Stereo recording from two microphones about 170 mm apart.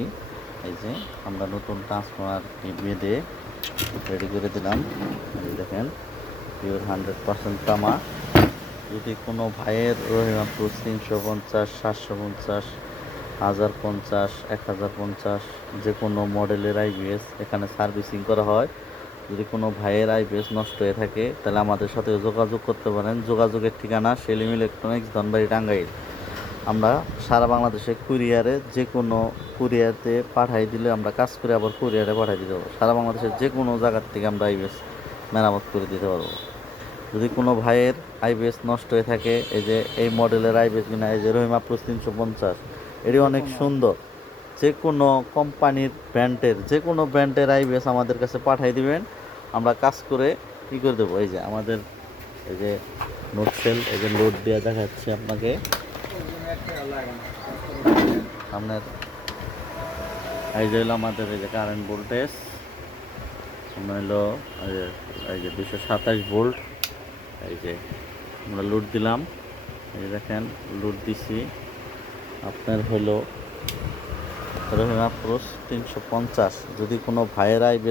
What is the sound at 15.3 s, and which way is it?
Speech, 5° left (ahead or behind).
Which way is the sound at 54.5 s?
35° right (ahead or behind).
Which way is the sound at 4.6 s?
Centre (ahead or behind).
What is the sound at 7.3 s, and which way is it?
Speech, 15° left (ahead or behind).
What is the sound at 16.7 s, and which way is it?
Speech, 5° left (ahead or behind).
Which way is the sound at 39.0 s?
5° left (ahead or behind).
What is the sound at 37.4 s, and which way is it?
Speech, 15° left (ahead or behind).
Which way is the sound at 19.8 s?
5° left (ahead or behind).